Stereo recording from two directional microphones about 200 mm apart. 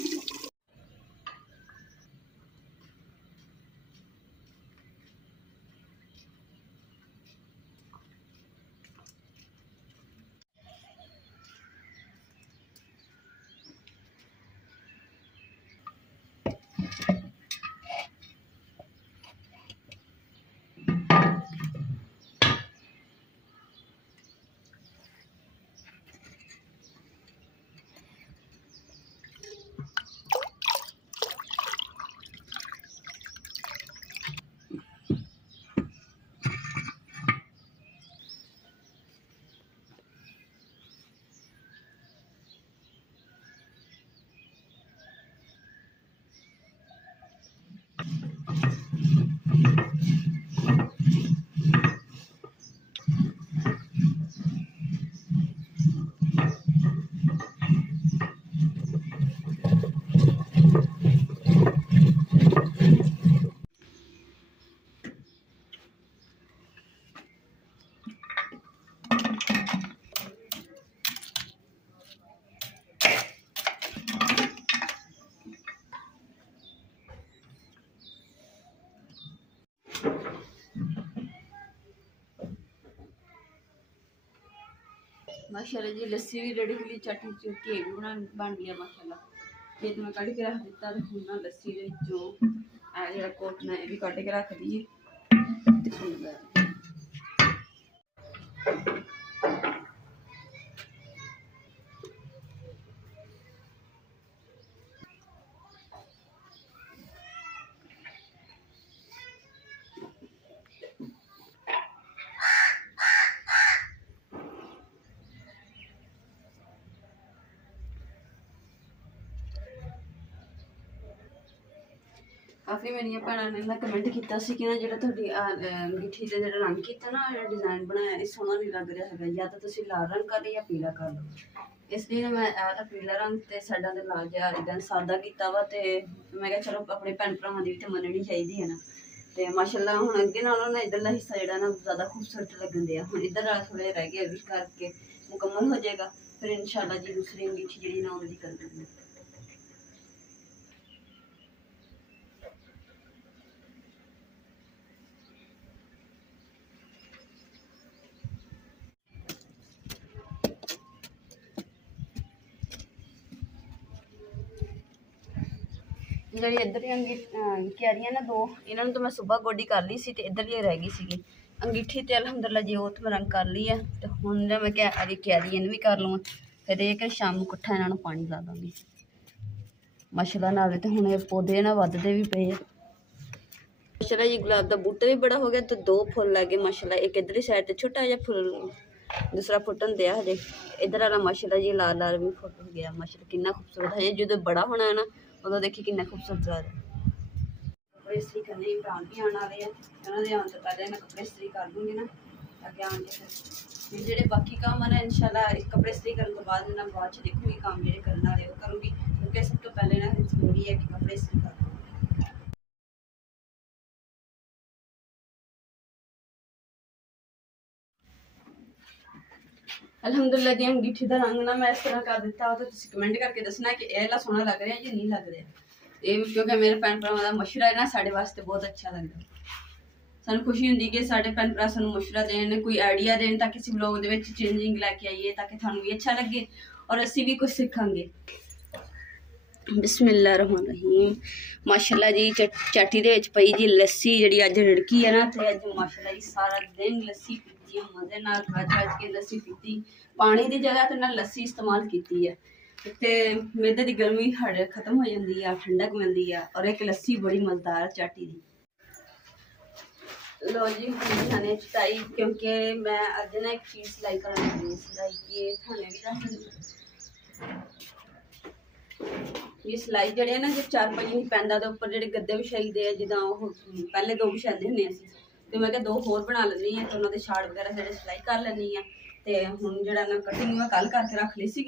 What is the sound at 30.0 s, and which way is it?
Drip, 20° left (ahead or behind).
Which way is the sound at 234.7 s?
5° left (ahead or behind).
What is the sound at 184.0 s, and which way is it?
A woman's voice, 30° left (ahead or behind).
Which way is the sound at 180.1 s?
10° left (ahead or behind).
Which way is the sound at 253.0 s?
10° left (ahead or behind).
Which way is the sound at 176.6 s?
5° left (ahead or behind).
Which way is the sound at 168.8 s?
10° left (ahead or behind).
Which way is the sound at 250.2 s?
5° left (ahead or behind).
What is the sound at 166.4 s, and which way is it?
Speech, 15° left (ahead or behind).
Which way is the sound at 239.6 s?
55° left (ahead or behind).